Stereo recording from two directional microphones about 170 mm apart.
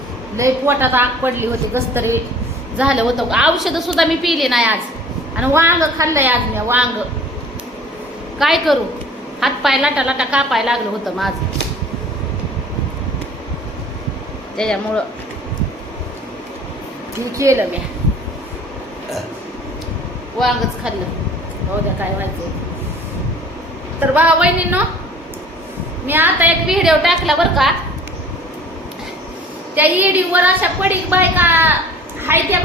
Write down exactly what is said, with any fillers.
लय पोटात आग पडली होती, कस तरी झालं होतं. औषध सुद्धा मी पिली नाही आज. आणि वांग खाल्लंय आज मी. वांग काय करू, हातपाय लाटा लाटा कापाय लागलं होतं माझं, त्याच्यामुळं हे केलं मी, वांगच खाल्लं. हो द्या काय व्हायचं. तर भाऊ बहिणींनो, मी आता एक व्हिडिओ टाकला बरं का, त्या ईडीवर अशा पडीक बायका हाय त्या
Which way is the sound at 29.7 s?
10° right (ahead or behind).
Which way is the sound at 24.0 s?
10° right (ahead or behind).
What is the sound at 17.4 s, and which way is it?
A woman's voice, 15° right (ahead or behind).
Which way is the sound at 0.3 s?
15° right (ahead or behind).